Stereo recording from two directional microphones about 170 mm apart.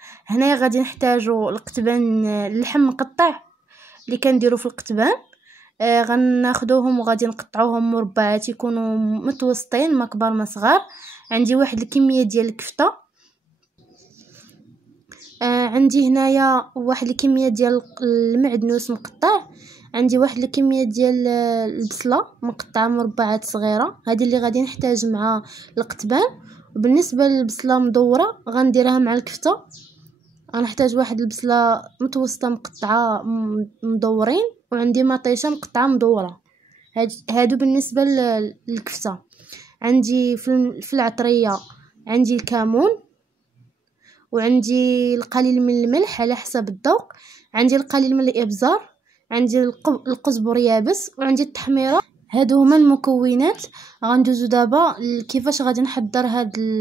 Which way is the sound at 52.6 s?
15° right (ahead or behind).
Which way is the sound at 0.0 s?
15° right (ahead or behind).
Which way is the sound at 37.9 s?
20° right (ahead or behind).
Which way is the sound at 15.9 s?
20° right (ahead or behind).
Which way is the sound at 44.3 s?
20° right (ahead or behind).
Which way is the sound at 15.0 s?
20° right (ahead or behind).